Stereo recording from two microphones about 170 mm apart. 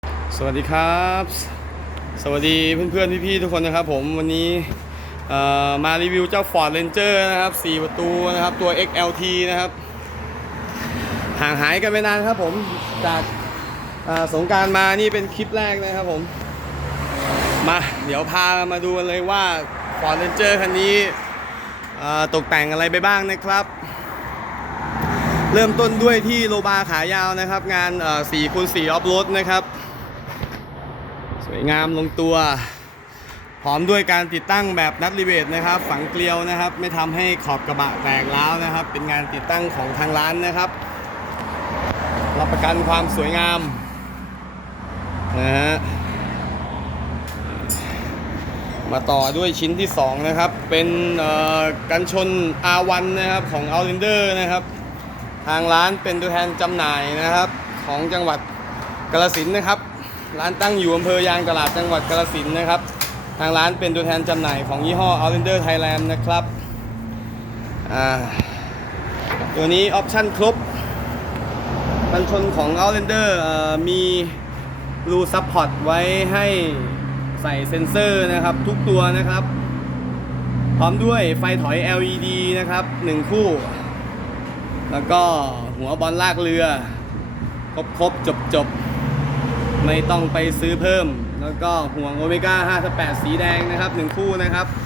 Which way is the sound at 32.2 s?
Centre (ahead or behind).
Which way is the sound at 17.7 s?
5° right (ahead or behind).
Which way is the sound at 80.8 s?
10° right (ahead or behind).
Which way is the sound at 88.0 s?
5° right (ahead or behind).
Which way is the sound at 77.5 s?
5° right (ahead or behind).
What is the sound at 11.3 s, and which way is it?
Speech, 5° right (ahead or behind).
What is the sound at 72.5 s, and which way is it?
Mantra, centre (ahead or behind).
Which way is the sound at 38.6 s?
35° left (ahead or behind).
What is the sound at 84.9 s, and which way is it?
Mantra, 5° right (ahead or behind).